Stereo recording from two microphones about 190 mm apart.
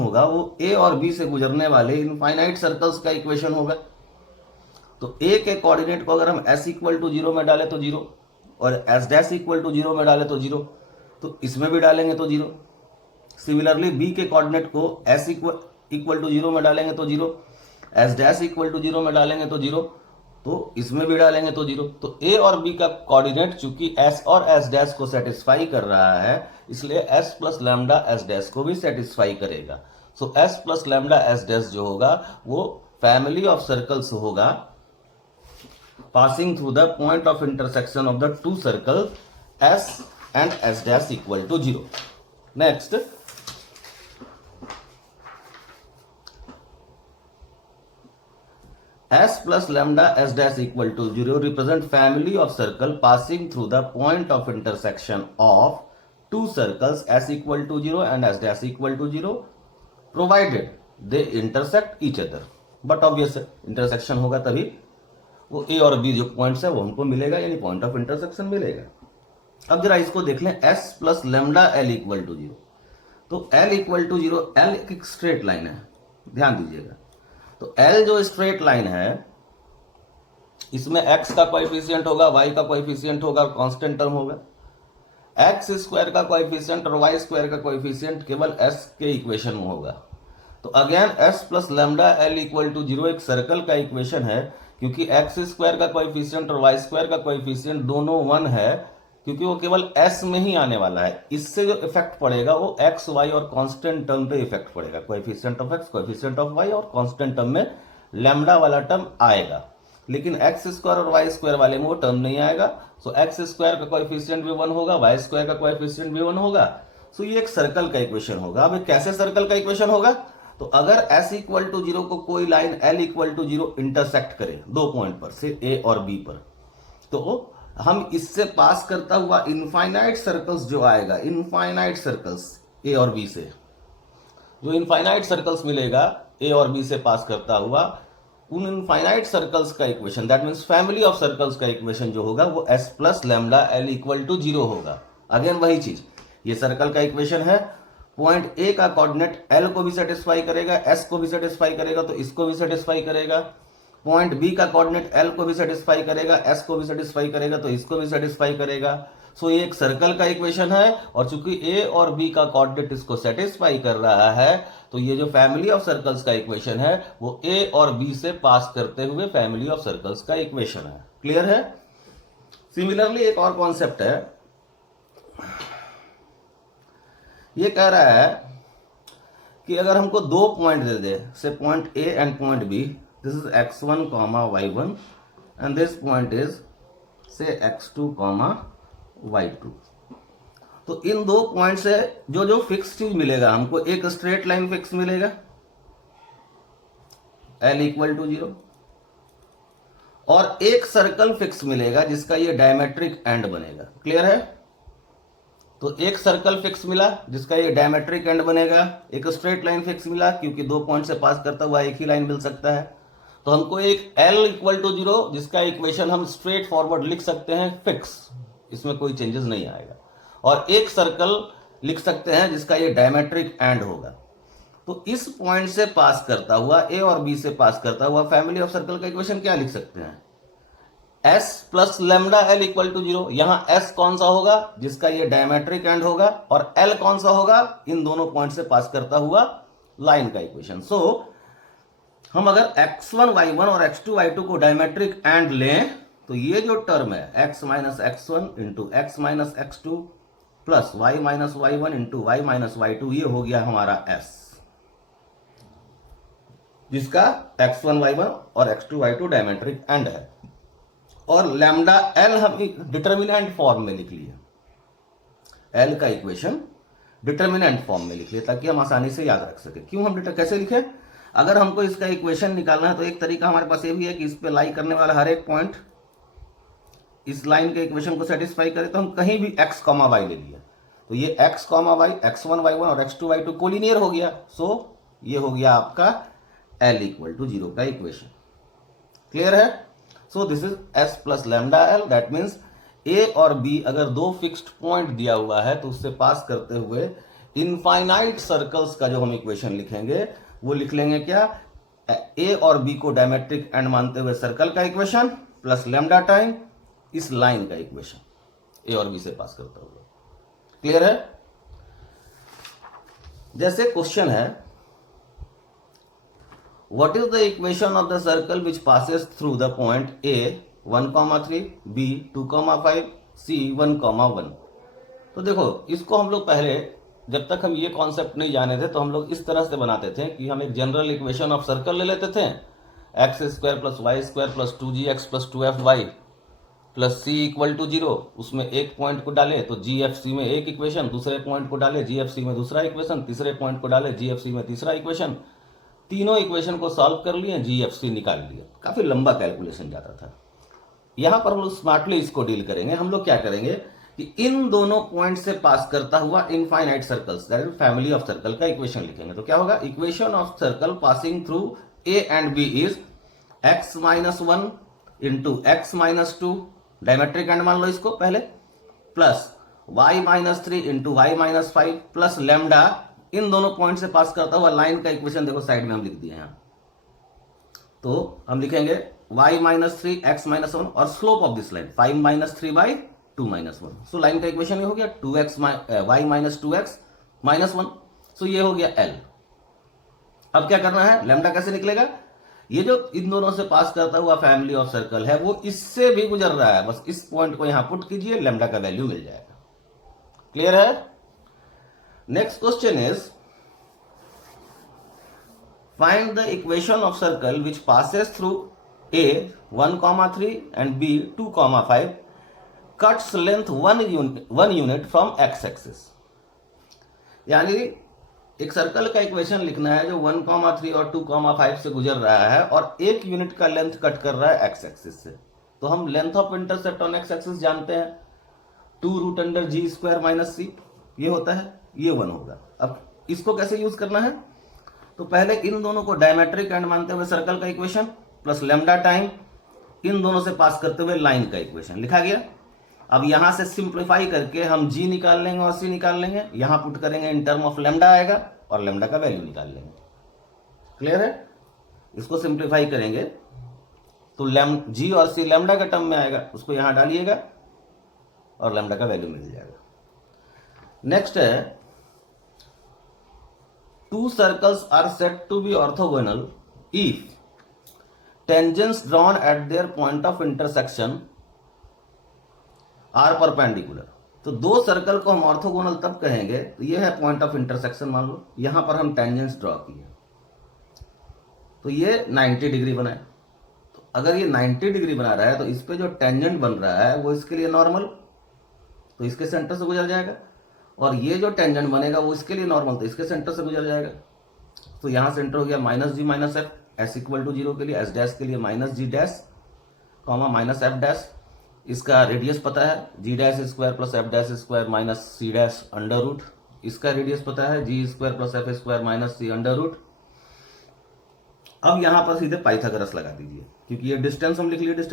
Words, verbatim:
होगा वो ए और बी से गुजरने वाले इनफाइनाइट सर्कल्स का इक्वेशन होगा। तो ए के कोऑर्डिनेट को अगर हम एस इक्वल टू जीरो में डालें तो जीरो, और S dash equal to zero में डालें तो जीरो, तो इसमें भी डालेंगे तो जीरो। सिमिलरली बी के कोऑर्डिनेट को S equal equal to zero में डालेंगे तो zero, S dash equal to zero में डालेंगे तो जीरो, तो इसमें भी डालेंगे तो जीरो। तो ए और बी का कोऑर्डिनेट चूंकि एस और एस डैश को सेटिस्फाई कर रहा है, इसलिए S plus lambda S dash को भी सेटिस्फाई करेगा। सो S plus lambda S dash जो होगा वो फैमिली ऑफ सर्कल्स होगा passing through the point of intersection of the two circles S and S dash equal to zero. Next, S plus lambda S dash equal to zero represent family of circle passing through the point of intersection of two circles S equal to zero and S dash equal to zero, provided they intersect each other. But obvious intersection होगा तभी वो ए और B जो points है वो हमको मिलेगा, यानी पॉइंट ऑफ इंटरसेक्शन मिलेगा। अब जरा इसको देख लें, S plus lambda L equal to zero, तो L equal to zero, L एक स्ट्रेट लाइन है, ध्यान दीजिएगा। तो एल जो स्ट्रेट लाइन है इसमें एक्स का कोएफिशिएंट होगा, वाई का कोएफिशिएंट होगा, कांस्टेंट टर्म होगा। एक्स स्क्वायर का कोएफिशिएंट और वाई स्क्वायर का कोएफिशिएंट केवल एस के इक्वेशन में होगा। तो again S plus lambda L equal to zero एक सर्कल का इक्वेशन है, क्योंकि एक्स स्क्वायर का कोएफिशिएंट और वाई स्क्वायर का कोएफिशिएंट दोनों वन है, क्योंकि वो केवल एस में ही आने वाला है। इससे जो इफेक्ट पड़ेगा वो एक्स वाई और कांस्टेंट टर्म पे इफेक्ट पड़ेगा, coefficient of x, coefficient of Y, और कांस्टेंट टर्म में लैम्डा वाला टर्म आएगा। लेकिन एक्स स्क्वायर और वाई स्क्वायर वाले में वो टर्म नहीं आएगा। सो एक्स स्क्वायर का कोएफिशिएंट भी वन होगा, वाई स्क्वायर का कोएफिशिएंट भी वन होगा। सो ये एक सर्कल का इक्वेशन होगा। अब कैसे सर्कल का इक्वेशन होगा? तो अगर s इक्वल टू जीरो को कोई line l equal to zero intersect करे दो पॉइंट पर से a और b पर, तो हम इससे पास करता हुआ इनफाइनाइट सर्कल्स जो आएगा, इनफाइनाइट सर्कल्स a और b से जो इनफाइनाइट सर्कल्स मिलेगा a और b से पास करता हुआ, उन इनफाइनाइट सर्कल्स का equation, that means family of circles का इक्वेशन जो होगा वो s plus lambda l equal to zero होगा। अगेन वही चीज, ये सर्कल का इक्वेशन है, पॉइंट ए का कोऑर्डिनेट एल को भी सेटिस्फाई करेगा, एस को भी सेटिस्फाई करेगा, तो इसको भी सेटिस्फाई करेगा। पॉइंट बी का कोऑर्डिनेट एल को भी सेटिस्फाई करेगा, एस को भी सेटिस्फाई करेगा, तो इसको भी सेटिस्फाई करेगा। सो ये एक सर्कल का इक्वेशन है, और चूंकि ए और बी का कोऑर्डिनेट इसको सेटिस्फाई कर रहा है, तो ये जो फैमिली ऑफ सर्कल्स का इक्वेशन है वो ए और बी से पास करते हुए फैमिली ऑफ सर्कल्स का इक्वेशन है। क्लियर है? सिमिलरली एक और कॉन्सेप्ट है, ये कह रहा है कि अगर हमको दो पॉइंट दे दे, से point A and point B, this is x one comma Y one and this point is से x two comma Y to, तो इन दो पॉइंट से जो जो फिक्स चीज मिलेगा हमको, एक स्ट्रेट लाइन फिक्स मिलेगा एल इक्वल टू जीरो, और एक सर्कल फिक्स मिलेगा जिसका ये डायमेट्रिक एंड बनेगा। क्लियर है? तो एक सर्कल फिक्स मिला जिसका ये डायमेट्रिक एंड बनेगा, एक स्ट्रेट लाइन फिक्स मिला क्योंकि दो पॉइंट से पास करता हुआ एक ही लाइन मिल सकता है। तो हमको एक L इक्वल टू जीरो जिसका इक्वेशन हम स्ट्रेट फॉरवर्ड लिख सकते हैं फिक्स, इसमें कोई चेंजेस नहीं आएगा, और एक सर्कल लिख सकते हैं जिसका ये डायमेट्रिक एंड होगा। तो इस पॉइंट से पास करता हुआ, ए और बी से पास करता हुआ फैमिली ऑफ सर्कल का इक्वेशन क्या लिख सकते हैं? S plus lambda L equal to zero. यहां S कौन सा होगा? जिसका ये डायमेट्रिक एंड होगा, और L कौन सा होगा? इन दोनों पॉइंट से पास करता हुआ लाइन का इक्वेशन। सो so, हम अगर एक्स वन वाई वन और एक्स टू वाई टू को डायमेट्रिक एंड लें, तो ये जो टर्म है x minus x one into x minus x two plus Y minus Y one into Y minus Y to, ये हो गया हमारा S, जिसका एक्स वन वाई वन और x to Y to diametric and है। और lambda L हम determinant form में लिख लिया। एल का इक्वेशन डिटर्मिनेंट फॉर्म में लिख लिया ताकि हम आसानी से याद रख सके। क्यों हम डिटर कैसे लिखे? अगर हमको इसका इक्वेशन निकालना है तो एक तरीका हमारे पास ये भी है कि इस पे लाई करने वाला हर एक पॉइंट इस लाइन के इक्वेशन को सेटिस्फाई करे, तो हम कहीं भी x कॉमा वाई ले लिया तो ये x comma Y, x one Y one और x to Y two collinear हो गया। सो ये हो गया आपका l इक्वल टू जीरो का इक्वेशन। क्लियर है? So this is s plus lambda L, that means a और b अगर दो फिक्स्ड पॉइंट दिया हुआ है तो उससे पास करते हुए इनफाइनाइट सर्कल्स का जो हम इक्वेशन लिखेंगे वो लिख लेंगे क्या? a और b को डायमेट्रिक एंड मानते हुए सर्कल का इक्वेशन प्लस लैम्डा टाइम इस लाइन का इक्वेशन a और b से पास करते हुए। क्लियर है? जैसे क्वेश्चन है what is the equation of the circle which passes through the point a one comma three, b two comma five, c one comma one. तो देखो इसको हम लोग पहले जब तक हम ये कॉन्सेप्ट नहीं जाने थे तो हम लोग इस तरह से बनाते थे कि हम एक जनरल इक्वेशन ऑफ सर्कल ले लेते थे, x square plus Y square plus two ji x plus two F Y plus C equal to zero. उसमें एक पॉइंट को डाले तो जी एफ सी में एक इक्वेशन, दूसरे पॉइंट को डाले जी एफ सी में दूसरा इक्वेशन, तीसरे पॉइंट को डाले जी एफ सी में तीसरा इक्वेशन। तीनों इक्वेशन को सॉल्व कर लिए, जी एफ सी निकाल लिए। काफी लंबा कैलकुलेशन जाता था। यहां पर हम लोग स्मार्टली इसको डील करेंगे। हम लोग क्या करेंगे कि इन दोनों पॉइंट से पास करता हुआ infinite circles, that is family of circle का इक्वेशन लिखेंगे। तो क्या होगा? Equation of circle passing through A and B is x minus one into x minus two, diametric and मान लो इसको पहले, plus Y minus three into Y minus five plus lambda. इन दोनों point से पास करता हुआ लाइन का इक्वेशन देखो side में हम लिख दिए यहाँ। तो हम लिखेंगे y minus three x minus one और slope of this line five minus three by two minus one. So line का इक्वेशन ये हो गया to x Y minus two x minus one. सो ये हो गया l। अब क्या करना है? लैम्डा कैसे निकलेगा? ये जो इन दोनों से पास करता हुआ फैमिली ऑफ सर्कल है वो इससे भी गुजर रहा है, बस इस पॉइंट को यहां पुट कीजिए, लैम्डा का वैल्यू मिल जाएगा। क्लियर है? Next question is find the equation of circle which passes through a one comma three and b two comma five cuts length one unit, one unit from x axis। यानी एक circle का equation लिखना है जो one comma three और two comma five से गुजर रहा है और एक यूनिट का लेंथ कट कर रहा है x एक्सिस से। तो हम length of intercept on x axis जानते हैं, to root under ji square minus सी, ये होता है, ये वन होगा। अब इसको कैसे यूज करना है? तो पहले इन दोनों को डायमेट्रिक एंड मानते हुए सर्कल का equation plus lambda time in दोनों से पास करते हुए लाइन का इक्वेशन लिखा गया। अब यहां से सिंप्लीफाई करके हम g निकाल लेंगे और c निकाल लेंगे, यहां पुट करेंगे इन टर्म ऑफ लैम्डा आएगा और लैम्डा का वैल्यू निकाल लेंगे। क्लियर है? इसको सिंप्लीफाई करेंगे तो लैम g और c लैम्डा का टर्म में आएगा, उसको यहां डालिएगा और लैम्डा का वैल्यू मिल जाएगा। नेक्स्ट है to circles are set to be orthogonal if tangents drawn at their point of intersection are perpendicular। तो दो सर्कल को हम ऑर्थोगोनल तब कहेंगे, तो ये है पॉइंट ऑफ इंटरसेक्शन, मान लो यहां पर हम टेंजेंट्स ड्रॉ किए तो ये नाइंटी डिग्री बनाए। तो अगर ये नाइंटी डिग्री बना रहा है तो इस पे जो टेंजेंट बन रहा है वो इसके लिए नॉर्मल, तो इसके सेंटर से गुजर जाएगा, और ये जो टेंजेंट बनेगा वो इसके लिए नॉर्मल, तो इसके सेंटर से गुजर जाएगा। तो यहां सेंटर हो गया minus ji minus F, S equal to zero के लिए, एस डैश के लिए माइनस जी dash comma minus F dash. इसका रेडियस पता है जी dash square plus F dash square minus C dash under root. इसका रेडियस पता है जी square plus F square minus सी अंडर रूट। अब यहां पर सीधे पाइथागोरस लगा दीजिए क्योंकि ये डिस्टेंस हम लिख लिए, डिस्टेंस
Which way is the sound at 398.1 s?
40° left (ahead or behind).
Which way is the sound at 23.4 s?
35° left (ahead or behind).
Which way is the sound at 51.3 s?
45° left (ahead or behind).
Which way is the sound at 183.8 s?
55° left (ahead or behind).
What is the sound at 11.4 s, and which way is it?
Speech, 45° left (ahead or behind).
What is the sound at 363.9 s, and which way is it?
Speech, 50° left (ahead or behind).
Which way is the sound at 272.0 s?
65° left (ahead or behind).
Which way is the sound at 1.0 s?
45° left (ahead or behind).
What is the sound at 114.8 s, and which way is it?
A man's voice, 40° left (ahead or behind).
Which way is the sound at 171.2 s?
40° left (ahead or behind).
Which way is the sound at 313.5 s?
40° left (ahead or behind).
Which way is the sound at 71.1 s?
50° left (ahead or behind).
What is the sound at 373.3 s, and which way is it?
Speech, 45° left (ahead or behind).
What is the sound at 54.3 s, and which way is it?
A man's voice, 35° left (ahead or behind).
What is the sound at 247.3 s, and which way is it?
Speech, 55° left (ahead or behind).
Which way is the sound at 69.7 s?
45° left (ahead or behind).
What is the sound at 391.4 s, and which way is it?
Speech, 45° left (ahead or behind).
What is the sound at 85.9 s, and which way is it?
Speech, 35° left (ahead or behind).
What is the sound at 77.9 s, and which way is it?
Speech, 45° left (ahead or behind).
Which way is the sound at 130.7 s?
45° left (ahead or behind).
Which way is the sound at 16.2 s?
45° left (ahead or behind).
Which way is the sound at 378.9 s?
90° left.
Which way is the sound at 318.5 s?
45° left (ahead or behind).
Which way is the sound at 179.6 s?
35° left (ahead or behind).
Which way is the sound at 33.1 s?
35° left (ahead or behind).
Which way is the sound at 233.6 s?
20° left (ahead or behind).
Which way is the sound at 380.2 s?
70° left (ahead or behind).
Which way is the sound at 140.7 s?
40° left (ahead or behind).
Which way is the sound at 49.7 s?
60° left (ahead or behind).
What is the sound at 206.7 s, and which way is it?
Speech, 45° left (ahead or behind).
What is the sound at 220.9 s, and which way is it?
Speech, 35° left (ahead or behind).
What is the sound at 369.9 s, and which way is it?
Speech, 55° left (ahead or behind).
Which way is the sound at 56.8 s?
40° left (ahead or behind).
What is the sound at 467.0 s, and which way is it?
Speech, 45° left (ahead or behind).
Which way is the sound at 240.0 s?
35° left (ahead or behind).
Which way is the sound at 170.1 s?
25° left (ahead or behind).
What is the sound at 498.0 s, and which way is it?
Speech, 40° left (ahead or behind).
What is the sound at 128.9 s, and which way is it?
Speech, 70° left (ahead or behind).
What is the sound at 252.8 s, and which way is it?
Speech, 45° left (ahead or behind).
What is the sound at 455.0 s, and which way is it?
Speech, 40° left (ahead or behind).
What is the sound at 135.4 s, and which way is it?
Speech, 15° left (ahead or behind).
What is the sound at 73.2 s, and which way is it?
Speech, 45° left (ahead or behind).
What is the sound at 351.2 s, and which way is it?
Speech, 30° left (ahead or behind).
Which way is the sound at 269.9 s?
50° left (ahead or behind).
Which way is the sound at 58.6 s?
30° left (ahead or behind).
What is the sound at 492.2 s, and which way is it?
Speech, 65° left (ahead or behind).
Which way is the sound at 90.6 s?
40° left (ahead or behind).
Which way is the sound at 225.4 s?
50° left (ahead or behind).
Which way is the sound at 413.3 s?
30° left (ahead or behind).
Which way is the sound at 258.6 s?
40° left (ahead or behind).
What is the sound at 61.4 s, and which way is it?
Speech, 30° left (ahead or behind).